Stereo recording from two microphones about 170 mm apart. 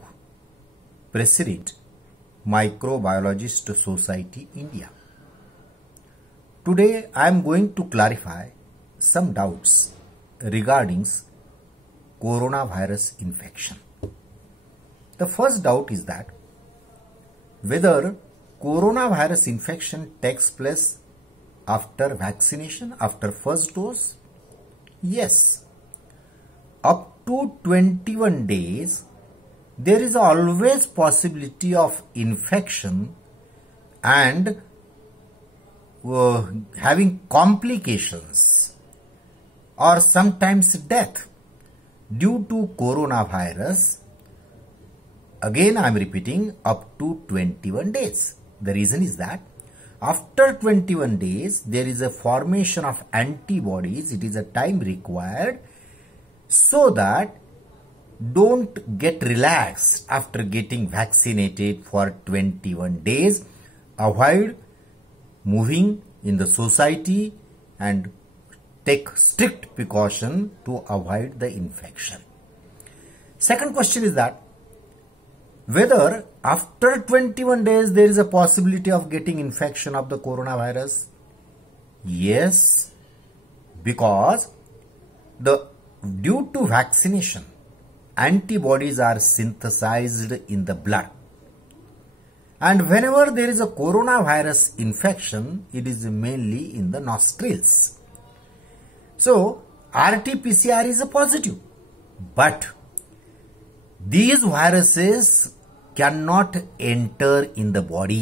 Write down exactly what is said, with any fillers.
President, Microbiologist Society, India. Today I am going to clarify some doubts regarding coronavirus infection. The first doubt is that whether coronavirus infection takes place after vaccination, after first dose. Yes, up to twenty-one days there is always possibility of infection and uh, having complications or sometimes death due to coronavirus. Again I am repeating, up to twenty-one days. The reason is that after twenty-one days there is a formation of antibodies. It is a time required so that don't get relaxed after getting vaccinated for twenty-one days. Avoid moving in the society and take strict precaution to avoid the infection. Second question is that whether after twenty-one days there is a possibility of getting infection of the coronavirus. Yes, because the due to vaccination, antibodies are synthesized in the blood, and whenever there is a coronavirus infection, it is mainly in the nostrils. So R T P C R is a positive, but these viruses cannot enter in the body.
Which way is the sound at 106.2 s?
10° right (ahead or behind).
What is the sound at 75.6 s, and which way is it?
Speech, 10° right (ahead or behind).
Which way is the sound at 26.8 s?
10° right (ahead or behind).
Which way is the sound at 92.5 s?
10° right (ahead or behind).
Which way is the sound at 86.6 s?
10° right (ahead or behind).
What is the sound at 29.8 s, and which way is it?
Speech, 5° right (ahead or behind).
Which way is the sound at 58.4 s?
5° right (ahead or behind).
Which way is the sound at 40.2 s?
10° right (ahead or behind).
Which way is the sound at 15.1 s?
10° right (ahead or behind).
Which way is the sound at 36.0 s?
10° right (ahead or behind).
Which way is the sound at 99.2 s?
10° right (ahead or behind).